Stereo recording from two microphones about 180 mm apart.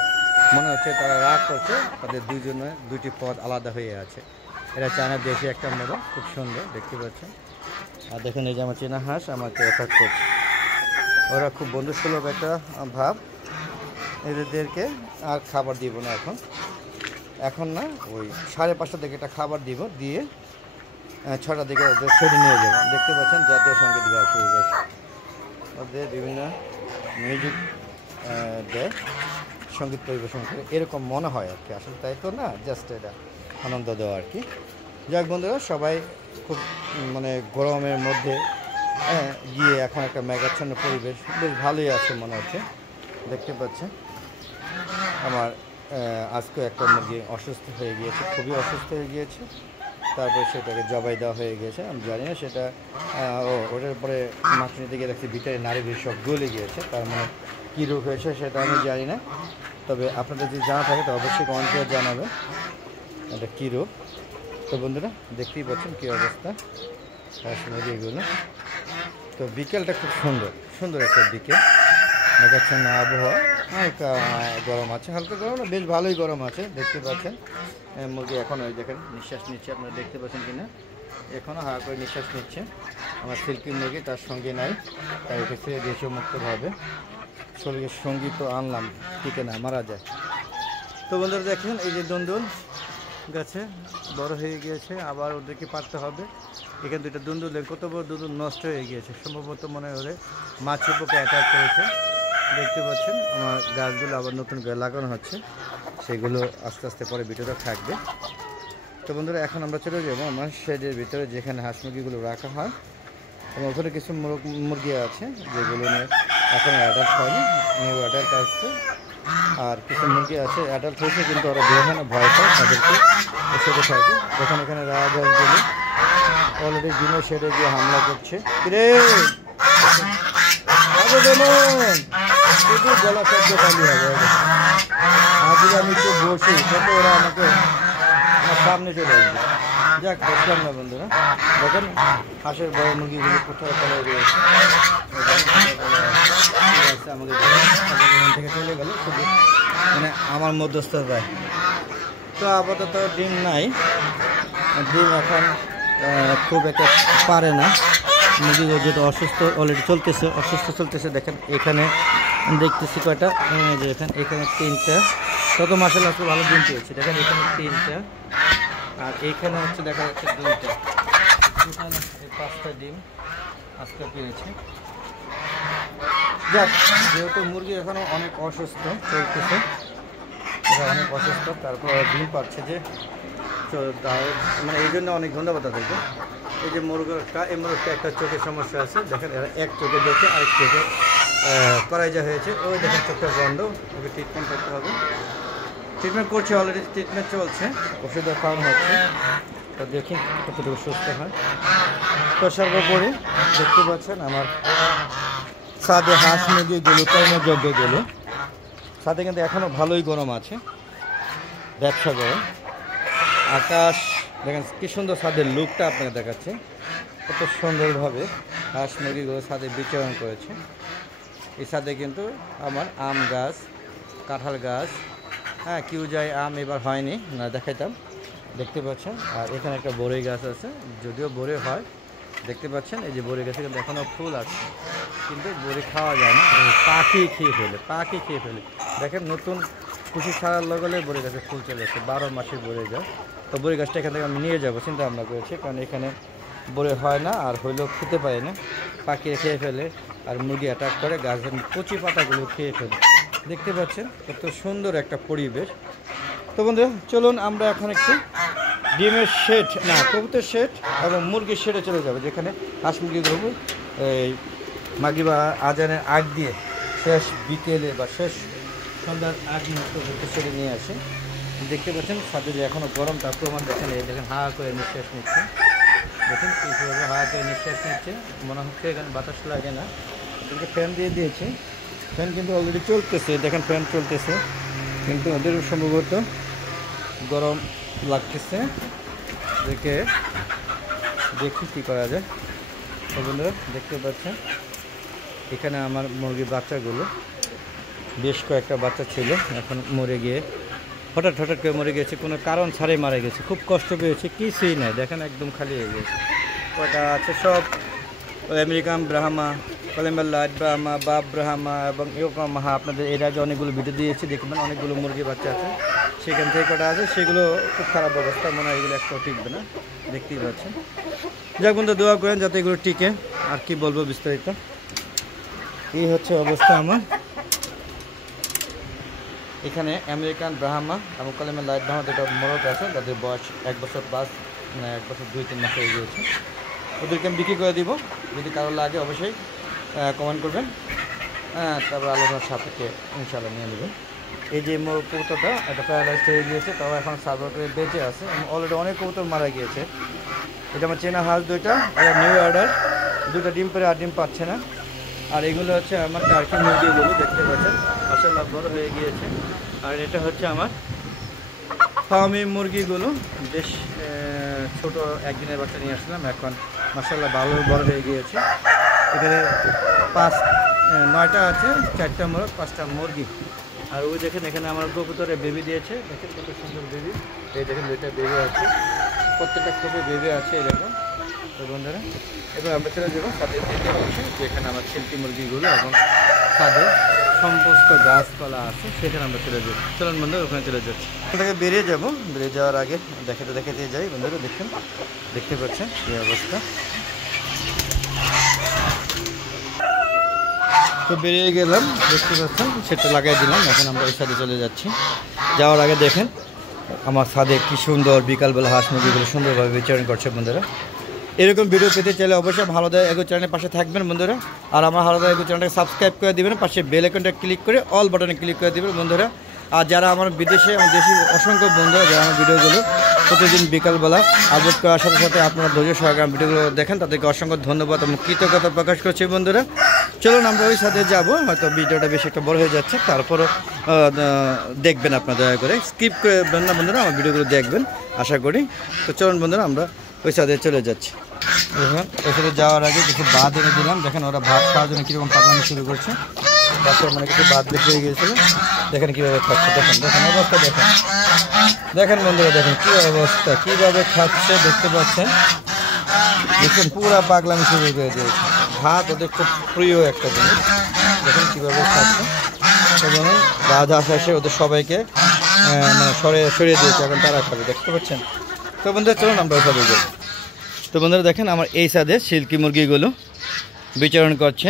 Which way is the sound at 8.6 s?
10° right (ahead or behind).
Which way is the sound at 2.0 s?
5° right (ahead or behind).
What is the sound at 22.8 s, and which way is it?
Speech, 10° right (ahead or behind).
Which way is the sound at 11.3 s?
5° right (ahead or behind).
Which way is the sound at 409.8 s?
10° left (ahead or behind).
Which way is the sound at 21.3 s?
5° right (ahead or behind).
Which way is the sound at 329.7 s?
5° right (ahead or behind).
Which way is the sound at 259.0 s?
5° left (ahead or behind).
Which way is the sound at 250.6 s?
Centre (ahead or behind).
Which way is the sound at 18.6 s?
5° right (ahead or behind).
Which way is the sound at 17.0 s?
5° right (ahead or behind).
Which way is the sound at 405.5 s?
5° left (ahead or behind).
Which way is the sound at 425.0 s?
30° left (ahead or behind).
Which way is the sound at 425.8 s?
10° left (ahead or behind).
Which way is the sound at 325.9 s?
20° right (ahead or behind).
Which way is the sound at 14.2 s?
10° right (ahead or behind).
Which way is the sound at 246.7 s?
Centre (ahead or behind).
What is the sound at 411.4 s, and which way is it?
Speech, 5° left (ahead or behind).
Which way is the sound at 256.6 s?
15° left (ahead or behind).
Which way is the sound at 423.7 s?
10° left (ahead or behind).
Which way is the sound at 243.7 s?
Centre (ahead or behind).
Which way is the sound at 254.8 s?
Centre (ahead or behind).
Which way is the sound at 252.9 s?
35° left (ahead or behind).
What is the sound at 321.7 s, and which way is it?
Speech, centre (ahead or behind).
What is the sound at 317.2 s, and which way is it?
Speech, centre (ahead or behind).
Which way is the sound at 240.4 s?
5° left (ahead or behind).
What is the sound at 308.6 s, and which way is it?
Speech, centre (ahead or behind).